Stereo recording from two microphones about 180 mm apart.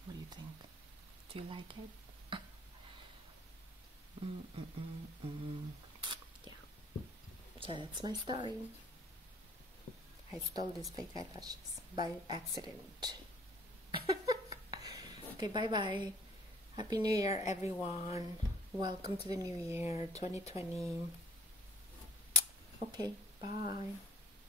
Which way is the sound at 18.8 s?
25° right (ahead or behind).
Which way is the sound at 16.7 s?
25° right (ahead or behind).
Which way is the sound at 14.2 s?
20° right (ahead or behind).